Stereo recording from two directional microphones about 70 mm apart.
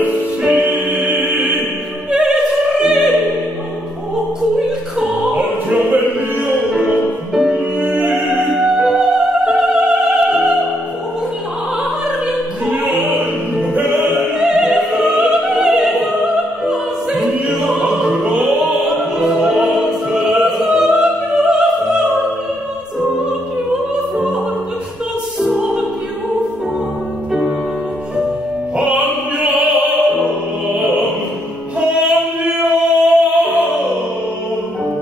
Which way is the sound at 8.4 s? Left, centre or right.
Centre.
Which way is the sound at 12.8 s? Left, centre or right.
Right.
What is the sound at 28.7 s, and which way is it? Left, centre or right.
Opera, centre.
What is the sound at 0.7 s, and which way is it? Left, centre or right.
Music, right.